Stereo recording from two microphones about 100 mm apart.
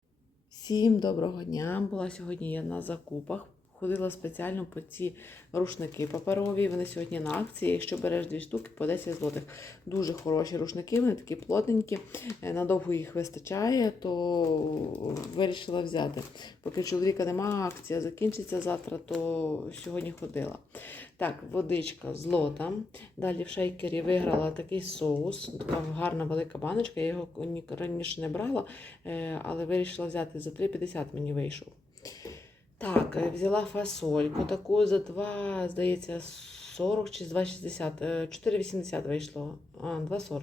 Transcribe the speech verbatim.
Всім доброго дня! Була сьогодні я на закупах. Ходила спеціально по ці рушники паперові. Вони сьогодні на акції. Якщо береш дві штуки, по десять злотих. Дуже хороші рушники, вони такі плотненькі. Надовго їх вистачає, то вирішила взяти. Поки чоловіка немає, акція закінчиться завтра, то сьогодні ходила. Так, водичка злота. Далі в шейкері виграла такий соус. Така гарна велика баночка. Я його раніше не брала, але вирішила взяти. За три п'ятдесят мені вийшов. Так, взяла фасольку таку за два, здається, сорок чи два шістдесят. чотири вісімдесят вийшло. А, два сорок.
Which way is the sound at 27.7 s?
20° left (ahead or behind).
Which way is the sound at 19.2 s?
10° left (ahead or behind).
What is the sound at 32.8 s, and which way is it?
Speech, 10° left (ahead or behind).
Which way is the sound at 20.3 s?
20° left (ahead or behind).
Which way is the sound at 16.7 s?
35° left (ahead or behind).